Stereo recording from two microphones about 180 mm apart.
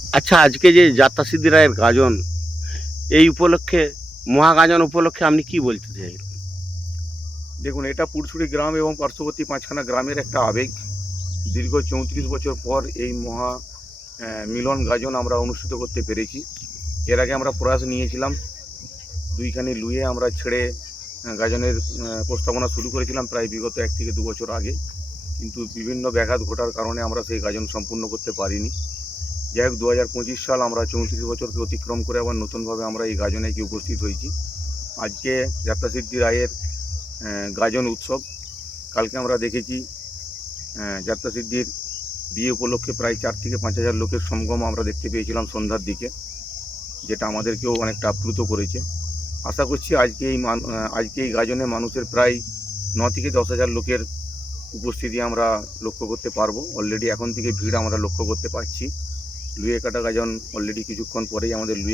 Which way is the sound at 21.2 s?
20° left (ahead or behind).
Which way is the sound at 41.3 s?
15° left (ahead or behind).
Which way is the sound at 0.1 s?
Centre (ahead or behind).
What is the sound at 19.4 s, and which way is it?
Speech, 10° left (ahead or behind).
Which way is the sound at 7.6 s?
15° left (ahead or behind).